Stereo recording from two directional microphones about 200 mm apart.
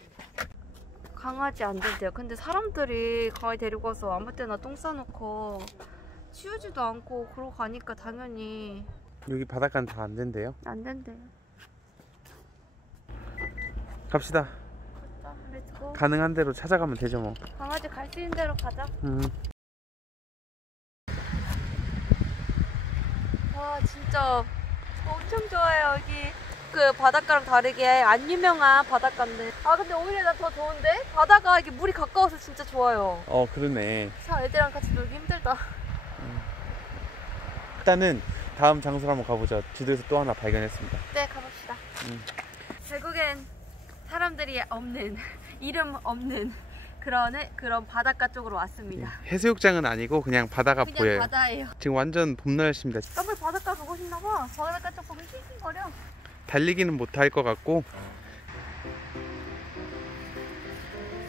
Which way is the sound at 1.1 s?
Centre (ahead or behind).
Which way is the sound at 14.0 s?
10° right (ahead or behind).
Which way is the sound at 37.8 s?
15° right (ahead or behind).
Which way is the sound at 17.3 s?
10° left (ahead or behind).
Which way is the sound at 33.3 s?
15° right (ahead or behind).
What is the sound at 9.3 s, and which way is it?
Speech, 15° right (ahead or behind).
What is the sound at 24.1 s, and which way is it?
Speech, centre (ahead or behind).